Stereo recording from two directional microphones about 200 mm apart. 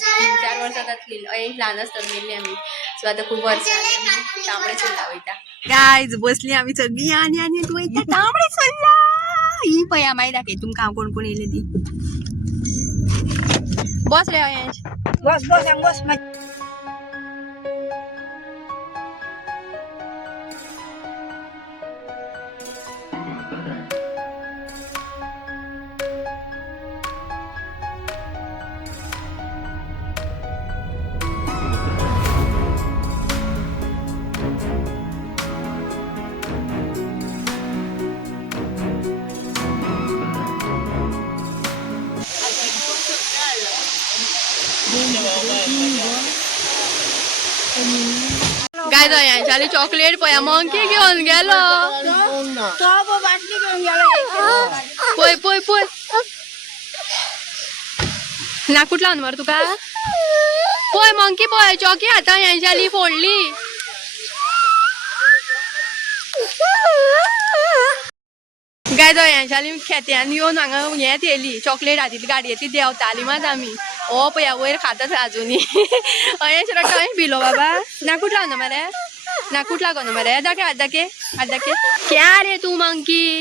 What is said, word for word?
तीन चार वर्सां जातली एक ल्हान आसतना गेल्ली आमी सो आतां खूब वर्सां जाली तांबडे सुर्ला वयता गायज बसली आमी सगळीं आनी आनी वयता तांबडे सुर्ला ही पळया मागीर दाखय तुमकां हांव कोण कोण येयले ती बस रे अयंश बस बस हांग बस गायज अयंशाली चॉकलेट पळया मंकी घेऊन गेलो पळय पळय पळय नाकूट लावन मर तुका पळय मंकी पळय चॉकी आतां अयंशाली फोडली गायज अयंशाली खेत्यान येवन हांगा हेत येयली चॉकलेट हातींत गाडयेची देंवताली मात आमी ओ पळया वयर खातात अजुनी अयंश रट्टा अयंश भिलो बाबा नाकूट लाव ना मरे नाकूट लागो ना मरे दाखे हात दाखे हात दाखे क्या रे तू मंकी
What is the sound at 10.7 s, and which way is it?
Speech, 10° left (ahead or behind).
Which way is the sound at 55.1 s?
Centre (ahead or behind).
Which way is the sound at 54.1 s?
10° right (ahead or behind).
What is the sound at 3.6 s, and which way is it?
A child's voice, 40° left (ahead or behind).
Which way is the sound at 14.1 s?
15° right (ahead or behind).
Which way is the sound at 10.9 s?
5° right (ahead or behind).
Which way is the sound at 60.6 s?
10° right (ahead or behind).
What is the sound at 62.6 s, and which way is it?
A woman's voice, centre (ahead or behind).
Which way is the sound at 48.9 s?
Centre (ahead or behind).